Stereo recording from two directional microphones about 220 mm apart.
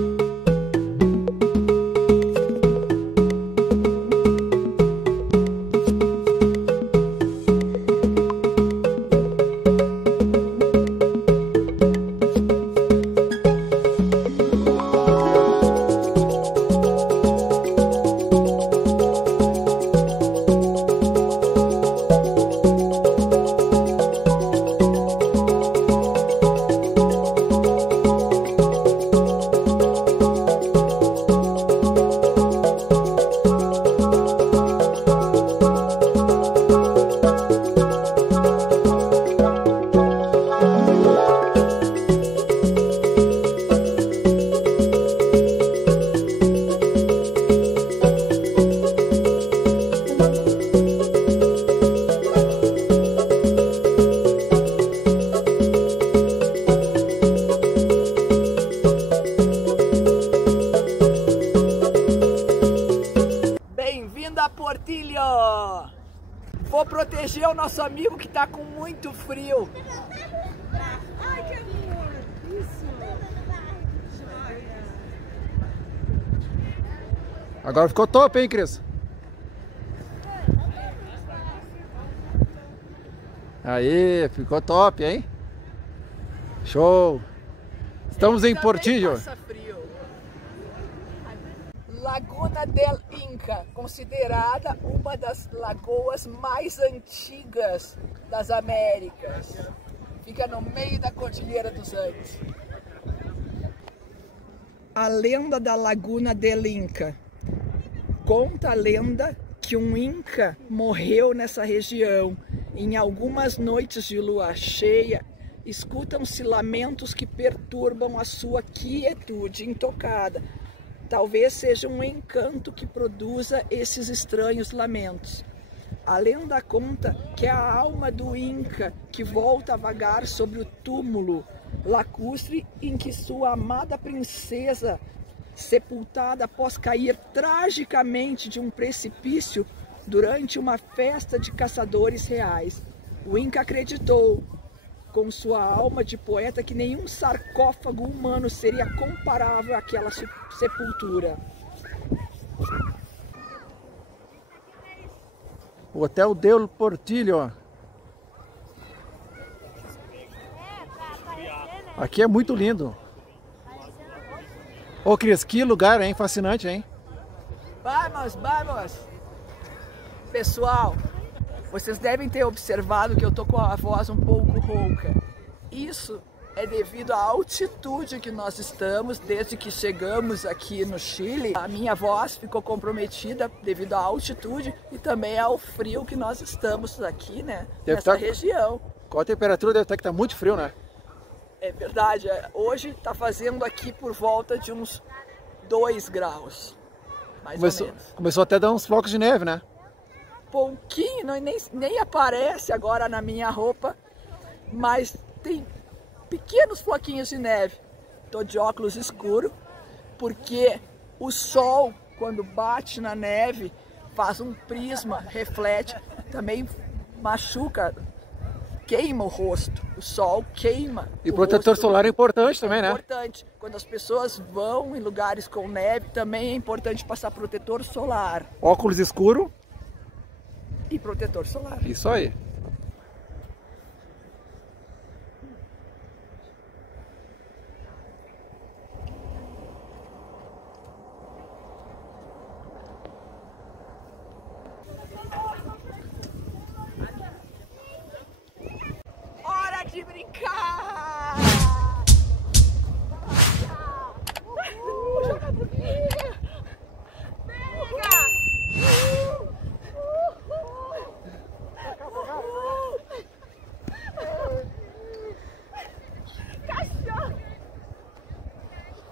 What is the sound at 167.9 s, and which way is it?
Speech, centre (ahead or behind).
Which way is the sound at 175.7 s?
Centre (ahead or behind).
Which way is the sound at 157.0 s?
Centre (ahead or behind).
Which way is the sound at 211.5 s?
5° left (ahead or behind).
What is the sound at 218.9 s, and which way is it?
Speech, centre (ahead or behind).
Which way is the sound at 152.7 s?
10° left (ahead or behind).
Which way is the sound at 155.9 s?
Centre (ahead or behind).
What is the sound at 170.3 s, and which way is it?
Speech, centre (ahead or behind).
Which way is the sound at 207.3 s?
Centre (ahead or behind).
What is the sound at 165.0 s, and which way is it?
Speech, centre (ahead or behind).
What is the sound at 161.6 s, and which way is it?
Speech, centre (ahead or behind).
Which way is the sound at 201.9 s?
Centre (ahead or behind).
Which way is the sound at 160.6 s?
5° left (ahead or behind).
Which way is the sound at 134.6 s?
40° left (ahead or behind).